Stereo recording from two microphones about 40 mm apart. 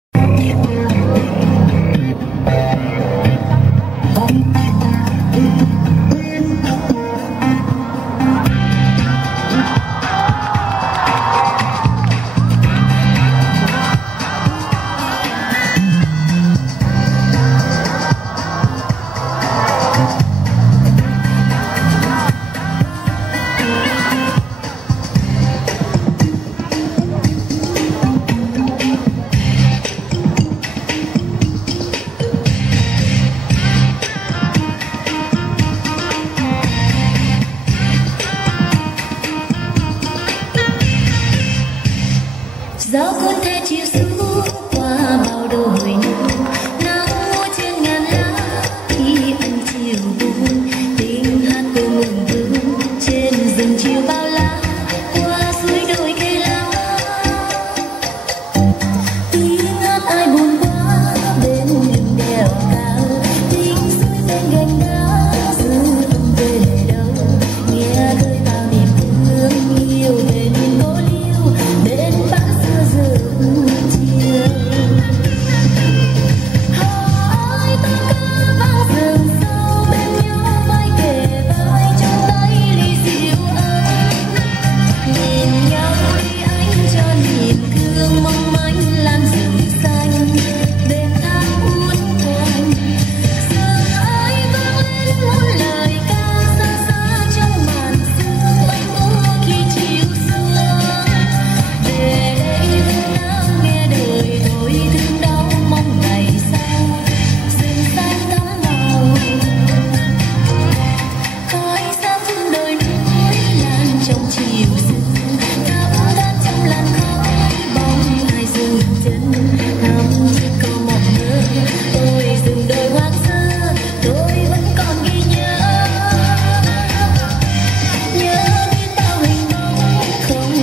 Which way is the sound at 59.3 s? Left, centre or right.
Left.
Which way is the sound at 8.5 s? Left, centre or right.
Left.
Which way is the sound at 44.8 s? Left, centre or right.
Left.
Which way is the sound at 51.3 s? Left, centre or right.
Left.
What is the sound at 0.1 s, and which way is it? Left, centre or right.
Music, left.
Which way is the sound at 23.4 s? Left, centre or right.
Left.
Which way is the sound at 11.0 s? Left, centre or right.
Left.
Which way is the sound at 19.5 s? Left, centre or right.
Left.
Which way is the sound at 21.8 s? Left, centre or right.
Left.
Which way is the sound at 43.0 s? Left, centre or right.
Left.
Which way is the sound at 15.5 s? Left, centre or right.
Left.